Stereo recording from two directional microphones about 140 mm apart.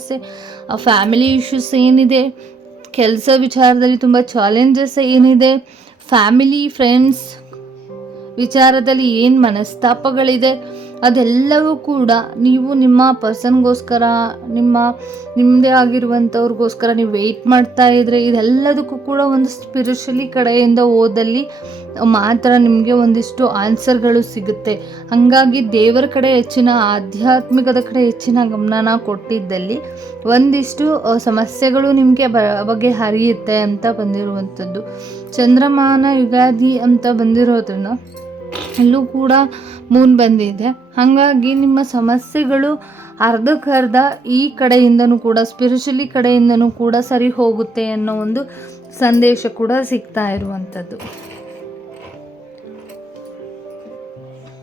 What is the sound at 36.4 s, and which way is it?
Speech, 25° right (ahead or behind).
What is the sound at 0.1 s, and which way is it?
A woman's voice, 30° right (ahead or behind).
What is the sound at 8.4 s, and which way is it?
A woman's voice, 30° right (ahead or behind).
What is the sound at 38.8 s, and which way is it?
A woman's voice, 40° right (ahead or behind).